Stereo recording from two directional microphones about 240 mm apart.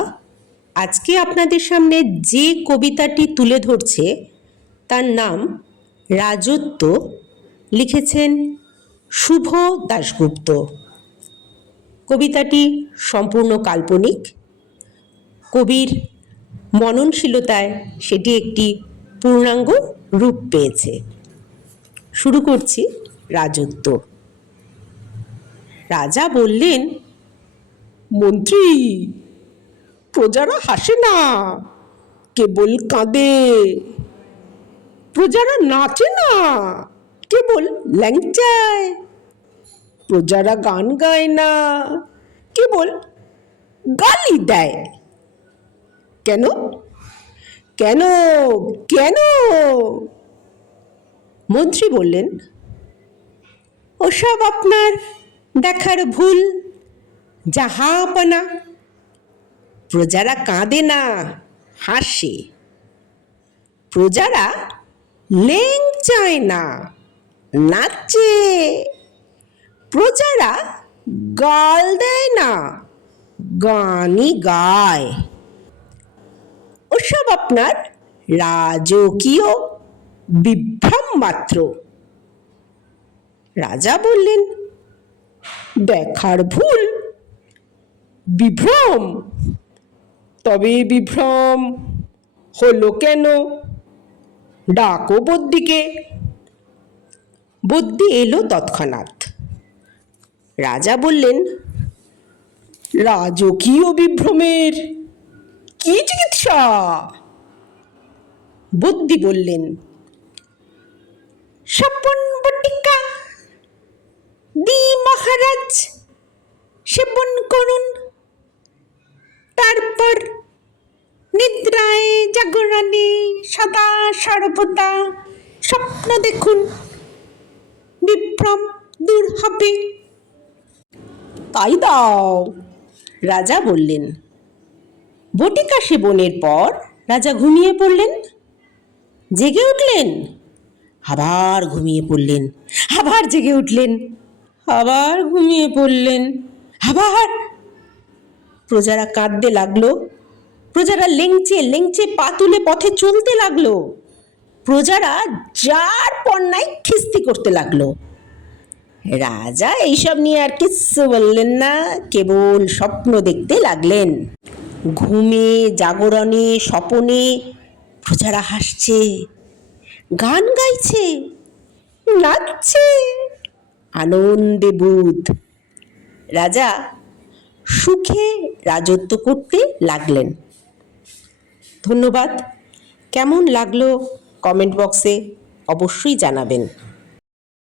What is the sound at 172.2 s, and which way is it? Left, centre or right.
A woman's voice, left.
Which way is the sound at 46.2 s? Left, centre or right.
Left.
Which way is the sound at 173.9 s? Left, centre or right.
Left.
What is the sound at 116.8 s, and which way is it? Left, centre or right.
Speech, left.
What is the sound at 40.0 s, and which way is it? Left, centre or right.
A woman's voice, left.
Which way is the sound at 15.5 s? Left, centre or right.
Left.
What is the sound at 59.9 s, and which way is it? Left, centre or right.
A child's voice, left.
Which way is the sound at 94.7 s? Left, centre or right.
Left.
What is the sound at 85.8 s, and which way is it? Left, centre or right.
Speech, left.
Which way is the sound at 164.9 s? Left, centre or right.
Left.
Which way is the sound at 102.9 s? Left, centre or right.
Left.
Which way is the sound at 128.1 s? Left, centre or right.
Left.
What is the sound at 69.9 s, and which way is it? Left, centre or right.
A woman's voice, left.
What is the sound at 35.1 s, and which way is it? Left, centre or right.
Speech, left.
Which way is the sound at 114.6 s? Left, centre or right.
Left.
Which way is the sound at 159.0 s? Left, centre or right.
Left.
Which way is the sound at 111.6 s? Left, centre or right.
Left.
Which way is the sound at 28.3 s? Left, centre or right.
Left.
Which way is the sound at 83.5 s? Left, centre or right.
Left.